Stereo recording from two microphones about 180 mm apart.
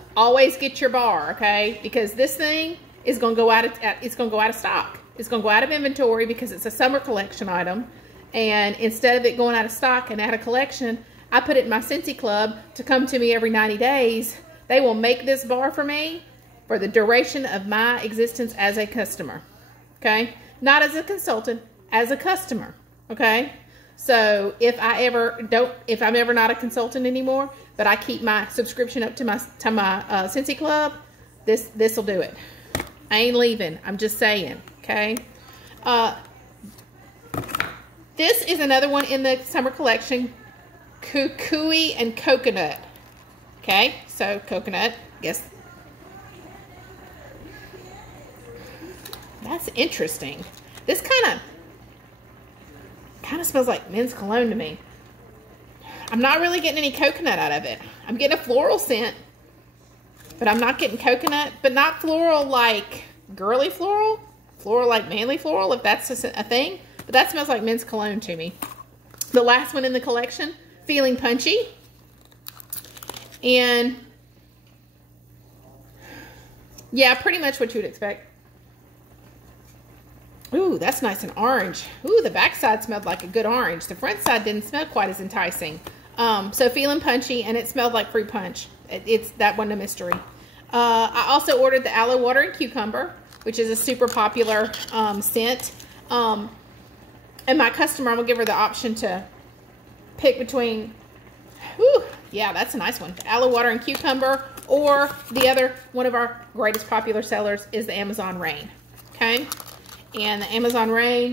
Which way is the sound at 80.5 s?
10° right (ahead or behind).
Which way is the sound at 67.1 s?
5° right (ahead or behind).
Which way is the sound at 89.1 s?
5° right (ahead or behind).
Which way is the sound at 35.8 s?
5° right (ahead or behind).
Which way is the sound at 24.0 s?
10° right (ahead or behind).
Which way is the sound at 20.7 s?
5° right (ahead or behind).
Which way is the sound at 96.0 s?
5° right (ahead or behind).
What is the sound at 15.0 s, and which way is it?
A woman's voice, 10° right (ahead or behind).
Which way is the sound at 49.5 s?
5° right (ahead or behind).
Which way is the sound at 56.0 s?
5° right (ahead or behind).